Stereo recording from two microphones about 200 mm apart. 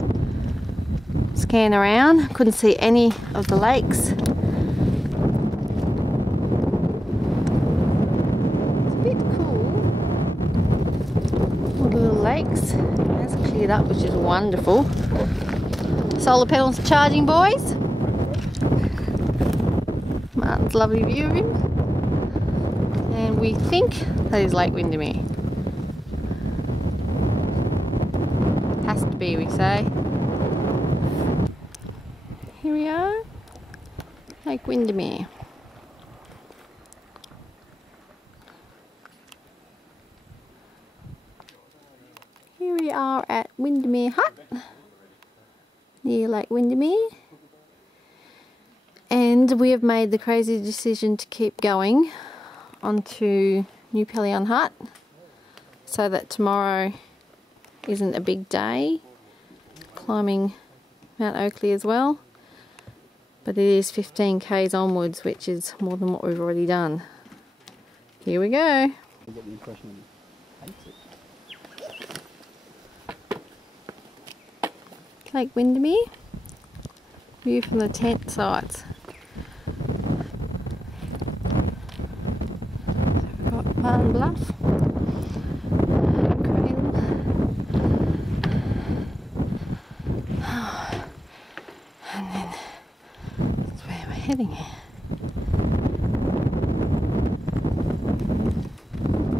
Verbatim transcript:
scan around. Couldn't see any of the lakes. It's a bit cool. All the little lakes. It's cleared up, which is wonderful. Solar panels are charging, boys. Martin's lovely view of him. And we think that is Lake Windermere. Has to be, we say. Here we are, Lake Windermere. Here we are at Windermere Hut, near Lake Windermere. And we have made the crazy decision to keep going onto New Pelion Hut so that tomorrow isn't a big day climbing Mount Oakley as well, but it is fifteen kays onwards, which is more than what we've already done. Here we go. I get the impression he hates it. Lake Windermere, view from the tent sites. Barn Bluff, Cradle. And then that's where we're heading.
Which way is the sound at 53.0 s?
Centre (ahead or behind).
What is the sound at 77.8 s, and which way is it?
Speech, centre (ahead or behind).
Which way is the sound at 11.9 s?
Centre (ahead or behind).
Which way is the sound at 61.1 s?
Centre (ahead or behind).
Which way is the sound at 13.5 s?
Centre (ahead or behind).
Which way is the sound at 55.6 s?
Centre (ahead or behind).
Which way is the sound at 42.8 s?
Centre (ahead or behind).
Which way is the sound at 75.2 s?
5° right (ahead or behind).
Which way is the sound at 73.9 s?
20° right (ahead or behind).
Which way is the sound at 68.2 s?
Centre (ahead or behind).